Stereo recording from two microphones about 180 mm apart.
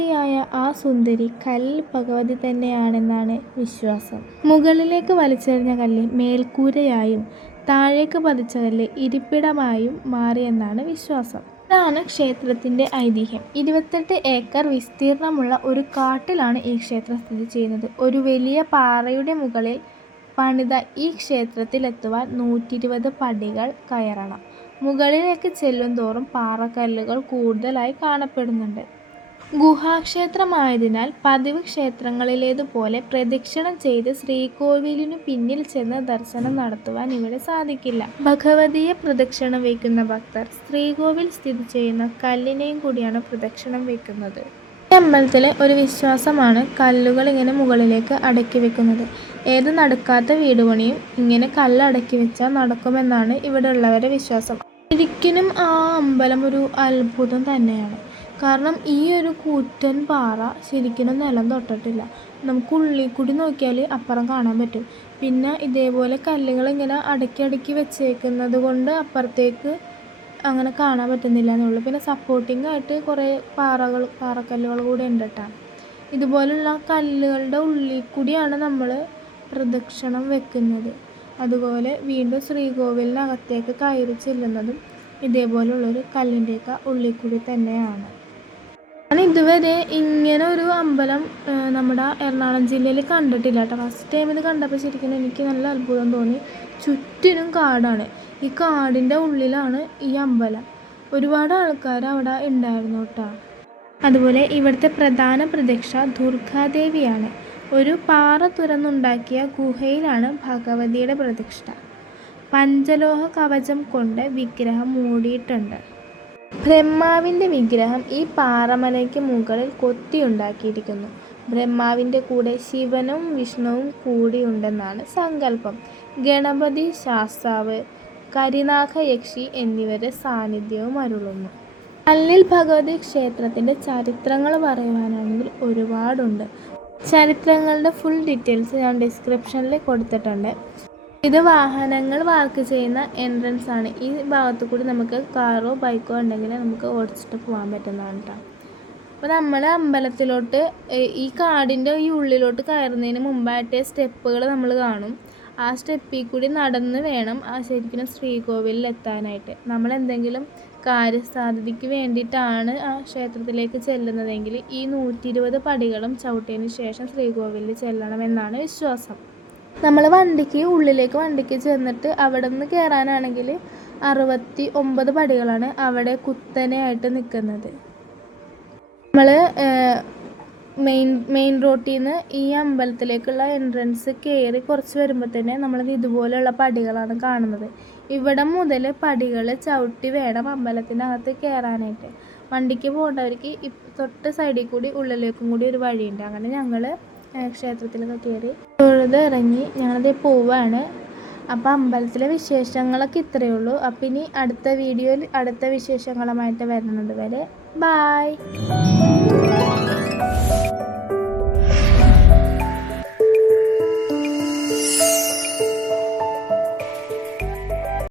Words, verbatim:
ായ ആ സുന്ദരി കല്ലിൽ ഭഗവതി തന്നെയാണെന്നാണ് വിശ്വാസം. മുകളിലേക്ക് വലിച്ചെറിഞ്ഞ കല്ല് മേൽക്കൂരയായും താഴേക്ക് പതിച്ച കല്ല് ഇരിപ്പിടമായും മാറിയെന്നാണ് വിശ്വാസം. ഇതാണ് ക്ഷേത്രത്തിൻ്റെ ഐതിഹ്യം. ഇരുപത്തെട്ട് ഏക്കർ വിസ്തീർണമുള്ള ഒരു കാട്ടിലാണ് ഈ ക്ഷേത്രം സ്ഥിതി ചെയ്യുന്നത്. ഒരു വലിയ പാറയുടെ മുകളിൽ പണിത ഈ ക്ഷേത്രത്തിലെത്തുവാൻ നൂറ്റി ഇരുപത് പടികൾ കയറണം. മുകളിലേക്ക് ചെല്ലും തോറും പാറക്കല്ലുകൾ കൂടുതലായി കാണപ്പെടുന്നുണ്ട്. ഗുഹാക്ഷേത്രമായതിനാൽ പതിവ് ക്ഷേത്രങ്ങളിലേതുപോലെ പ്രദക്ഷിണം ചെയ്ത് ശ്രീകോവിലിനു പിന്നിൽ ചെന്ന് ദർശനം നടത്തുവാൻ ഇവിടെ സാധിക്കില്ല. ഭഗവതിയെ പ്രദക്ഷിണം വയ്ക്കുന്ന ഭക്തർ ശ്രീകോവിൽ സ്ഥിതി ചെയ്യുന്ന കല്ലിനെയും കൂടിയാണ് പ്രദക്ഷിണം വയ്ക്കുന്നത്. ഈ അമ്പലത്തിലെ ഒരു വിശ്വാസമാണ് കല്ലുകൾ ഇങ്ങനെ മുകളിലേക്ക് അടക്കി വെക്കുന്നത്. ഏത് നടക്കാത്ത വീടുപണിയും ഇങ്ങനെ കല്ല് അടക്കി വെച്ചാൽ നടക്കുമെന്നാണ് ഇവിടെ ഉള്ളവരുടെ വിശ്വാസം. ശരിക്കും ആ അമ്പലം ഒരു അത്ഭുതം തന്നെയാണ്. കാരണം ഈ ഒരു കൂറ്റൻ പാറ ശരിക്കും നിലം തൊട്ടിട്ടില്ല. നമുക്ക് ഉള്ളിൽ കൂടി നോക്കിയാൽ അപ്പുറം കാണാൻ പറ്റും. പിന്നെ ഇതേപോലെ കല്ലുകൾ ഇങ്ങനെ അടക്കി അടക്കി വെച്ചേക്കുന്നത് കൊണ്ട് അപ്പുറത്തേക്ക് അങ്ങനെ കാണാൻ പറ്റുന്നില്ല എന്നുള്ളൂ. പിന്നെ സപ്പോർട്ടിംഗ് ആയിട്ട് കുറേ പാറകൾ പാറക്കല്ലുകൾ കൂടെ ഉണ്ട് കേട്ടോ. ഇതുപോലുള്ള കല്ലുകളുടെ ഉള്ളിൽ കൂടിയാണ് നമ്മൾ പ്രദക്ഷിണം വെക്കുന്നത്. അതുപോലെ വീണ്ടും ശ്രീകോവിലിനകത്തേക്ക് കയറി ചെല്ലുന്നതും ഇതേപോലുള്ളൊരു കല്ലിൻ്റെയൊക്കെ ഉള്ളിൽ കൂടി തന്നെയാണ്. ഞാൻ ഇതുവരെ ഇങ്ങനെ ഒരു അമ്പലം നമ്മുടെ എറണാകുളം ജില്ലയിൽ കണ്ടിട്ടില്ല കേട്ടോ. ഫസ്റ്റ് ടൈം ഇത് കണ്ടപ്പോൾ ശരിക്കും എനിക്ക് നല്ല അത്ഭുതം തോന്നി. ചുറ്റിനും കാടാണ്. ഈ കാടിൻ്റെ ഉള്ളിലാണ് ഈ അമ്പലം. ഒരുപാട് ആൾക്കാർ അവിടെ ഉണ്ടായിരുന്നു കേട്ടോ. അതുപോലെ ഇവിടുത്തെ പ്രധാന പ്രതിഷ്ഠ ദുർഗാദേവിയാണ്. ഒരു പാറ തുറന്നുണ്ടാക്കിയ ഗുഹയിലാണ് ഭഗവതിയുടെ പ്രതിഷ്ഠ. പഞ്ചലോഹ കവചം കൊണ്ട് വിഗ്രഹം മൂടിയിട്ടുണ്ട്. ബ്രഹ്മാവിൻ്റെ വിഗ്രഹം ഈ പാറമലയ്ക്ക് മുകളിൽ കൊത്തിയുണ്ടാക്കിയിരിക്കുന്നു. ബ്രഹ്മാവിൻ്റെ കൂടെ ശിവനും വിഷ്ണുവും കൂടിയുണ്ടെന്നാണ് സങ്കല്പം. ഗണപതി, ശാസ്താവ്, കരിനാഗയക്ഷി എന്നിവരുടെ സാന്നിധ്യവും അരുളുന്നു. കല്ലിൽ ഭഗവതി ക്ഷേത്രത്തിൻ്റെ ചരിത്രങ്ങൾ പറയുവാനാണെങ്കിൽ ഒരുപാടുണ്ട്. ചരിത്രങ്ങളുടെ ഫുൾ ഡീറ്റെയിൽസ് ഞാൻ ഡിസ്ക്രിപ്ഷനിൽ കൊടുത്തിട്ടുണ്ട്. ഇത് വാഹനങ്ങൾ പാർക്ക് ചെയ്യുന്ന എൻട്രൻസ് ആണ്. ഈ ഭാഗത്തു കൂടി നമുക്ക് കാറോ ബൈക്കോ ഉണ്ടെങ്കിൽ നമുക്ക് ഓടിച്ചിട്ട് പോകാൻ പറ്റുന്നതാണ് കേട്ടോ. അപ്പോൾ നമ്മൾ അമ്പലത്തിലോട്ട് ഈ കാടിൻ്റെ ഈ ഉള്ളിലോട്ട് കയറുന്നതിന് മുമ്പായിട്ട് സ്റ്റെപ്പുകൾ നമ്മൾ കാണും. ആ സ്റ്റെപ്പിൽ കൂടി നടന്ന് വേണം ആ ശരിക്കും ശ്രീകോവിലിൽ എത്താനായിട്ട്. നമ്മൾ എന്തെങ്കിലും കാര്യസാധ്യതയ്ക്ക് വേണ്ടിയിട്ടാണ് ആ ക്ഷേത്രത്തിലേക്ക് ചെല്ലുന്നതെങ്കിൽ ഈ നൂറ്റി ഇരുപത് പടികളും ചവിട്ടിയതിന് ശേഷം ശ്രീകോവിലിൽ ചെല്ലണമെന്നാണ് വിശ്വാസം. നമ്മൾ വണ്ടിക്ക് ഉള്ളിലേക്ക് വണ്ടിക്ക് ചെന്നിട്ട് അവിടെ നിന്ന് കയറാനാണെങ്കിൽ അറുപത്തി ഒമ്പത് പടികളാണ് അവിടെ കുത്തനെയായിട്ട് നിൽക്കുന്നത്. നമ്മൾ മെയിൻ മെയിൻ റോട്ടിൽ നിന്ന് ഈ അമ്പലത്തിലേക്കുള്ള എൻട്രൻസ് കയറി കുറച്ച് വരുമ്പോൾ തന്നെ നമ്മൾ ഇതുപോലെയുള്ള പടികളാണ് കാണുന്നത്. ഇവിടെ മുതൽ പടികൾ ചവിട്ടി വേണം അമ്പലത്തിനകത്ത് കയറാനായിട്ട്. വണ്ടിക്ക് പോകേണ്ടവർക്ക് തൊട്ട് സൈഡിൽ കൂടി ഉള്ളിലേക്കും കൂടി ഒരു വഴിയുണ്ട്. അങ്ങനെ ഞങ്ങൾ ക്ഷേത്രത്തിലൊക്കെ കയറി തൊഴുത് ഇറങ്ങി ഞങ്ങളത് പോവാണ്. അപ്പോൾ അമ്പലത്തിലെ വിശേഷങ്ങളൊക്കെ ഇത്രയേ ഉള്ളൂ. അപ്പം ഇനി അടുത്ത വീഡിയോയിൽ അടുത്ത വിശേഷങ്ങളുമായിട്ട് വരുന്നത് വരെ ബായ്.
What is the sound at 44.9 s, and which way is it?
A woman's voice, 20° right (ahead or behind).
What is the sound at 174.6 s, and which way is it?
Speech, 15° right (ahead or behind).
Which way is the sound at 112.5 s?
35° right (ahead or behind).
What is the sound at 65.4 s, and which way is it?
A woman's voice, 25° right (ahead or behind).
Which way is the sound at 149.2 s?
20° right (ahead or behind).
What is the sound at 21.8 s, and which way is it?
A woman's voice, 20° right (ahead or behind).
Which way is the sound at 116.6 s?
15° right (ahead or behind).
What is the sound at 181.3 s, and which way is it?
Speech, 20° right (ahead or behind).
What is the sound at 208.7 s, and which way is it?
Music, 5° left (ahead or behind).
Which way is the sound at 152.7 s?
30° right (ahead or behind).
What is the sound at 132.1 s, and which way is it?
A woman's voice, 25° right (ahead or behind).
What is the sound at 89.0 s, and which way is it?
Speech, 20° right (ahead or behind).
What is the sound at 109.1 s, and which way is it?
A woman's voice, 35° right (ahead or behind).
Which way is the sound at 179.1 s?
20° right (ahead or behind).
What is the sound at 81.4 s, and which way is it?
A woman's voice, 30° right (ahead or behind).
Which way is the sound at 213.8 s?
Centre (ahead or behind).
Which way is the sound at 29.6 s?
25° right (ahead or behind).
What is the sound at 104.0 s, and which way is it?
A woman's voice, 40° right (ahead or behind).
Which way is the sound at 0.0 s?
25° right (ahead or behind).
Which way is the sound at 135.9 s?
30° right (ahead or behind).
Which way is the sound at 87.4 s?
30° right (ahead or behind).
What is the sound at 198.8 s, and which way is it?
A woman's voice, 20° right (ahead or behind).